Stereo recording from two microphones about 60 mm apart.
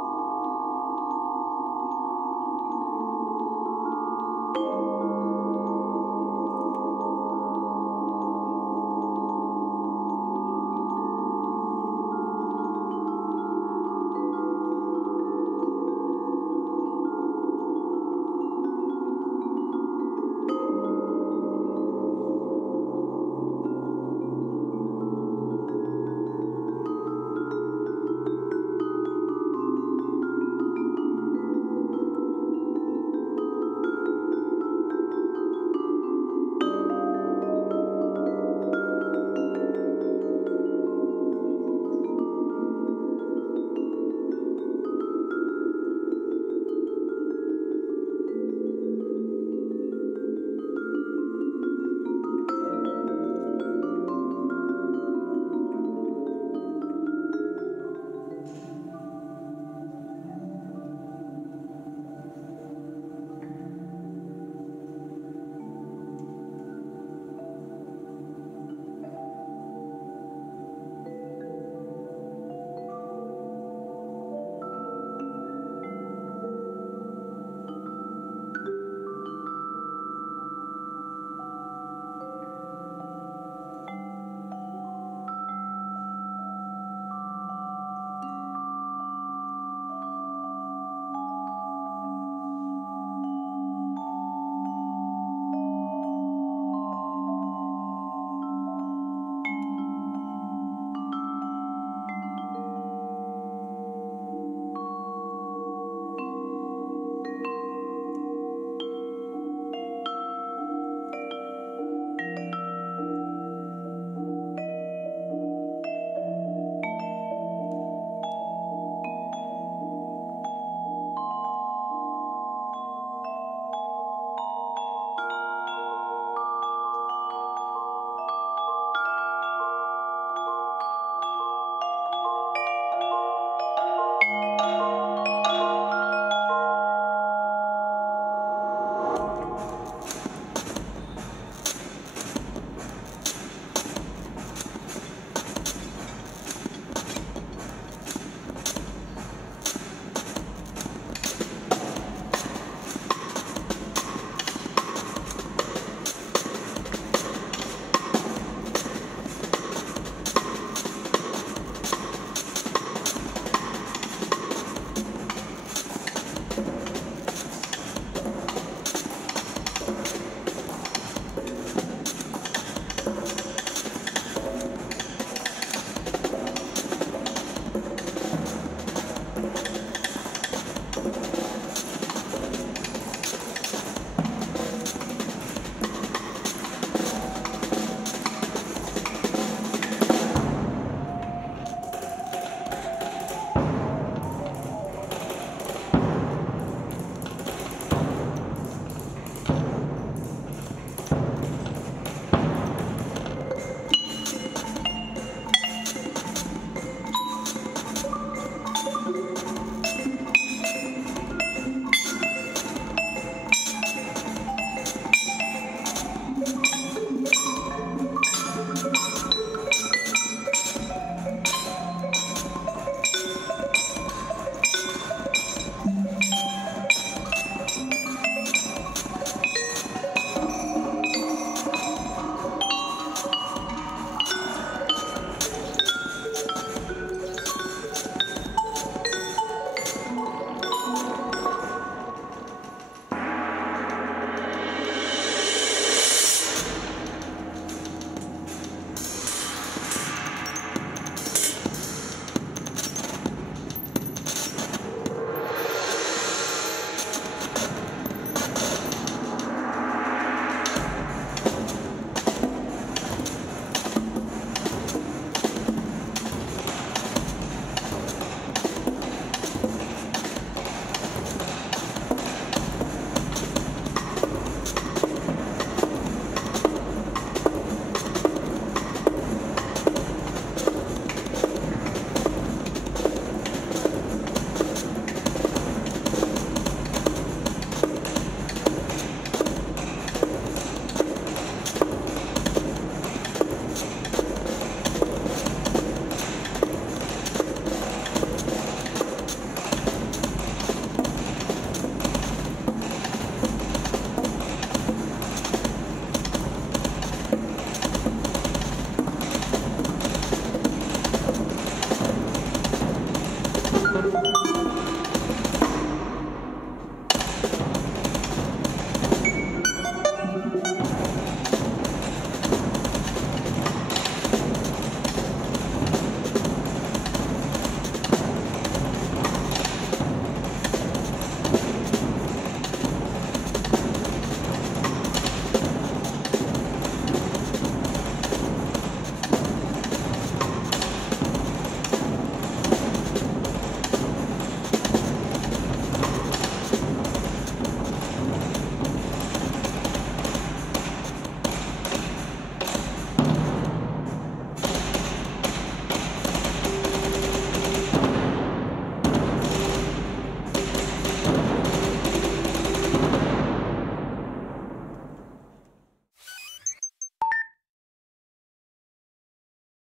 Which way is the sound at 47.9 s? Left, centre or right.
Centre.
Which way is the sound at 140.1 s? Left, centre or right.
Centre.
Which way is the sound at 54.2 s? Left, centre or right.
Centre.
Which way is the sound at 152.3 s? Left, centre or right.
Centre.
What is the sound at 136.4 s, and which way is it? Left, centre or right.
Marimba, centre.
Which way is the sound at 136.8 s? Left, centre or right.
Left.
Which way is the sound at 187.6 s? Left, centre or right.
Centre.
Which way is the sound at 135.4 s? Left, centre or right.
Centre.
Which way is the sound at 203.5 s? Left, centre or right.
Centre.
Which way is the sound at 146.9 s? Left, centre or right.
Centre.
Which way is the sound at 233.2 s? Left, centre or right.
Centre.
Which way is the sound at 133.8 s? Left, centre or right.
Centre.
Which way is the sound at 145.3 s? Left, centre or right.
Centre.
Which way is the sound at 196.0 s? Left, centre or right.
Centre.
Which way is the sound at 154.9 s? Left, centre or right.
Centre.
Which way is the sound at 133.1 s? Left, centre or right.
Centre.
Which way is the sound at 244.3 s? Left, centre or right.
Centre.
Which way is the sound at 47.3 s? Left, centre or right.
Centre.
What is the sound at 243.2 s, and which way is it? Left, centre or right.
Gong, centre.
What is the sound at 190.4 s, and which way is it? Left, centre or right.
Music, centre.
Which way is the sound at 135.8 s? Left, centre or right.
Left.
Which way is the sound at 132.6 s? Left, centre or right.
Centre.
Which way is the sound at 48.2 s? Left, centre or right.
Centre.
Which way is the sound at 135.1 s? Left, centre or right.
Left.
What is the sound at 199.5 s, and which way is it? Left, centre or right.
Timpani, centre.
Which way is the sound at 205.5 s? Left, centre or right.
Centre.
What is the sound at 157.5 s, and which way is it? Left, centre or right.
Music, centre.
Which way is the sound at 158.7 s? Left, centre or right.
Centre.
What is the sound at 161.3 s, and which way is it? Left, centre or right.
Music, centre.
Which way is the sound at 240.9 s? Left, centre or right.
Centre.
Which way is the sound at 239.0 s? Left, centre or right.
Centre.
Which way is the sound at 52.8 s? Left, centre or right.
Centre.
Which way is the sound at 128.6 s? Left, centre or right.
Centre.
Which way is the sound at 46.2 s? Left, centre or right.
Centre.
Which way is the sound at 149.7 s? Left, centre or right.
Centre.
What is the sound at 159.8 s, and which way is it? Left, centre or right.
Train, centre.